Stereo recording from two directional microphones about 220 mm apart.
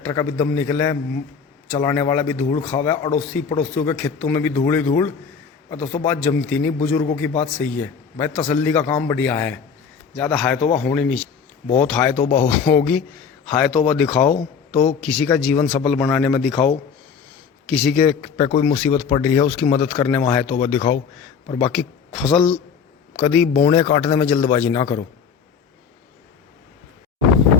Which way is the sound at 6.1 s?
5° left (ahead or behind).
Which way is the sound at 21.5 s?
20° left (ahead or behind).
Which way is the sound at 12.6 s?
5° left (ahead or behind).